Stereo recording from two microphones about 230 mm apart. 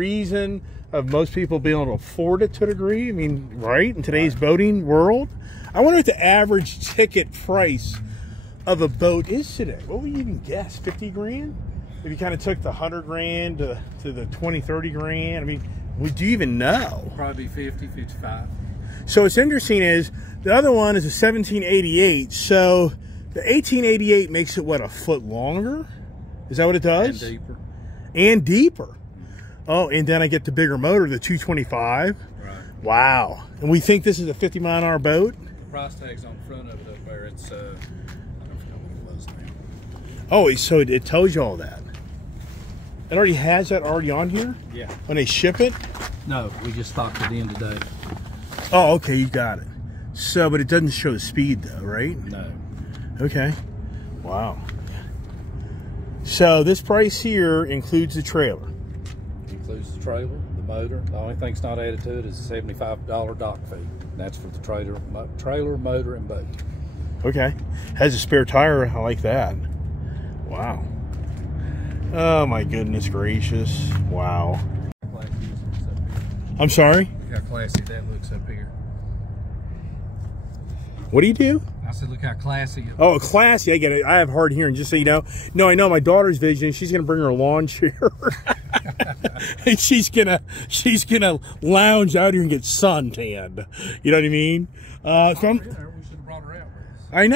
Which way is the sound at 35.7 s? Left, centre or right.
Left.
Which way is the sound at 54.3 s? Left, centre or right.
Centre.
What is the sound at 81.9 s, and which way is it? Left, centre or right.
Speech, right.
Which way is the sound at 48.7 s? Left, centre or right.
Centre.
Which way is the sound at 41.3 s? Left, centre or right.
Centre.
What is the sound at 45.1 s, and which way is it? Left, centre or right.
Speech, left.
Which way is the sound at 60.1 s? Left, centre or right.
Right.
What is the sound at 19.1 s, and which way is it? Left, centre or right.
Speech, centre.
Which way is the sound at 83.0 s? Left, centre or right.
Left.